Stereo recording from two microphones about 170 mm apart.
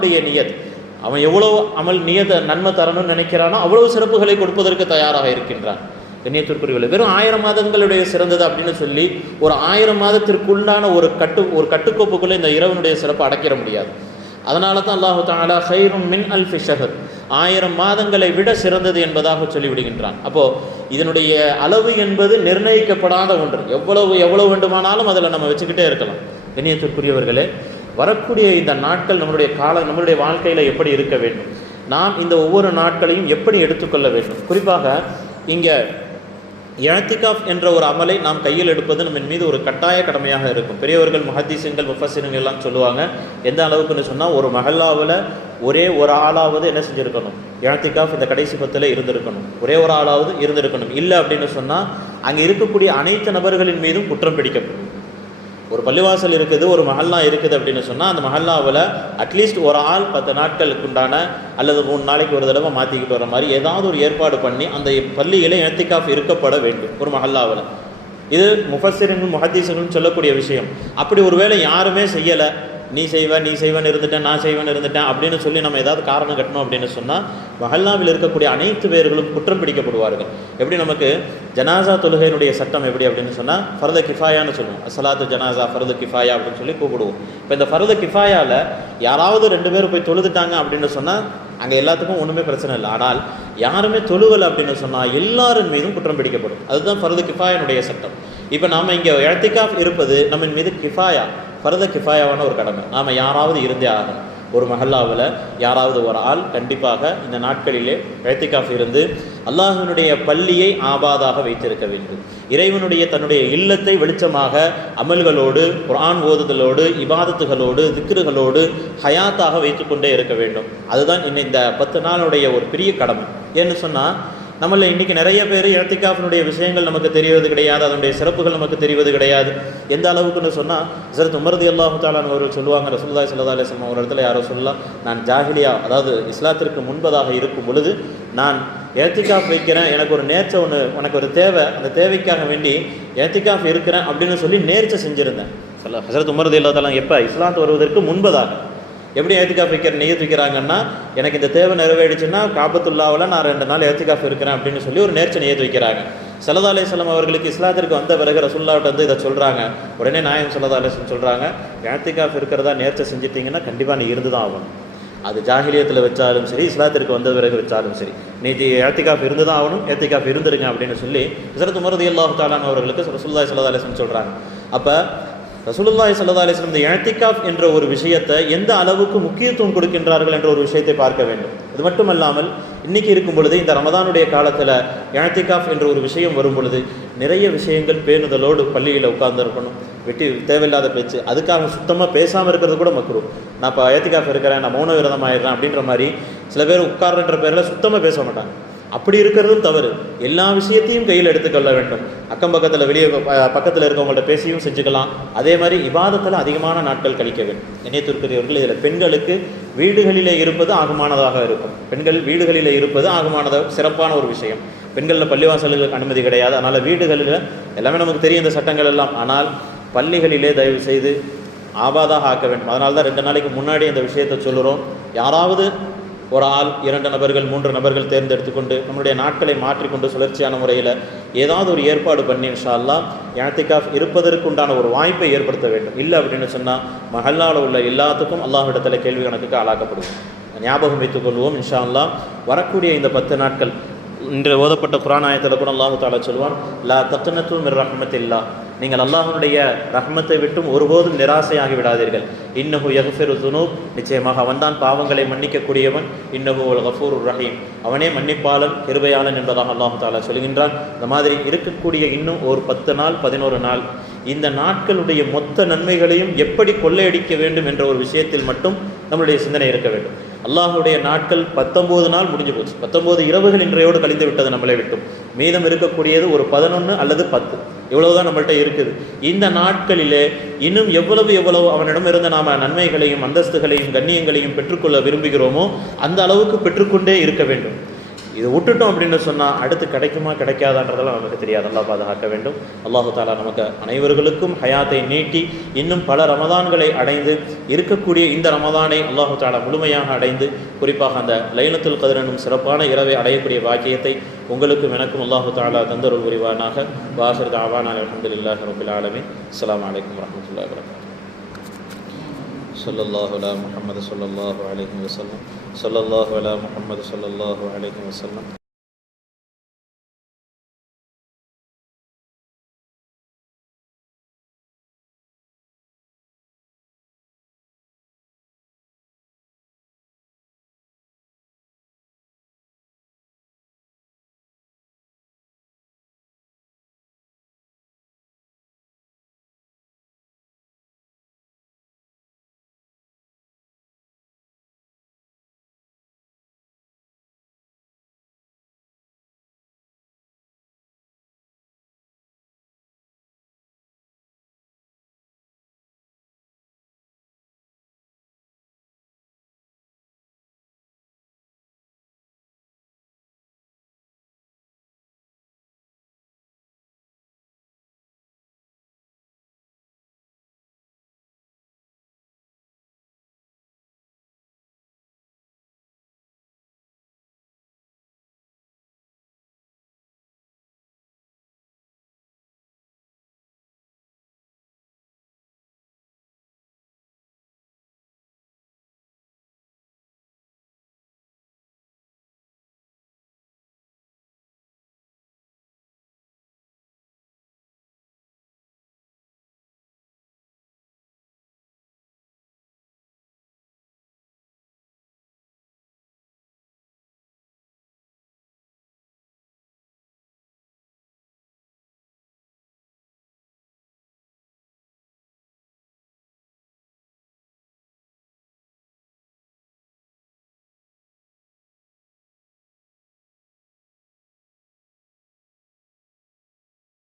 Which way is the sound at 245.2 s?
15° right (ahead or behind).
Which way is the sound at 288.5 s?
20° right (ahead or behind).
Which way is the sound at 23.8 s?
25° right (ahead or behind).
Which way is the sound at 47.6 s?
20° right (ahead or behind).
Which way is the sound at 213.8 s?
25° right (ahead or behind).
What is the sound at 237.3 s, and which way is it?
A man's voice, 25° right (ahead or behind).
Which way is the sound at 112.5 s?
25° right (ahead or behind).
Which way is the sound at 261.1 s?
20° right (ahead or behind).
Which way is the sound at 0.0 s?
20° right (ahead or behind).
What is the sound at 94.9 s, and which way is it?
A man's voice, 25° right (ahead or behind).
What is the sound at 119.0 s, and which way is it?
A man's voice, 20° right (ahead or behind).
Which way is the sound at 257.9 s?
20° right (ahead or behind).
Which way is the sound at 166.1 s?
20° right (ahead or behind).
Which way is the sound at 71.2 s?
25° right (ahead or behind).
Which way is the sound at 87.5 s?
30° right (ahead or behind).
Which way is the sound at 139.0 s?
20° right (ahead or behind).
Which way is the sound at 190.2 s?
20° right (ahead or behind).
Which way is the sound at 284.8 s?
25° right (ahead or behind).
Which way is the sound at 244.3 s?
5° left (ahead or behind).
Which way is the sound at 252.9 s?
20° right (ahead or behind).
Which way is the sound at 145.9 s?
Centre (ahead or behind).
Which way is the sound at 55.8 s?
20° right (ahead or behind).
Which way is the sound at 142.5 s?
25° right (ahead or behind).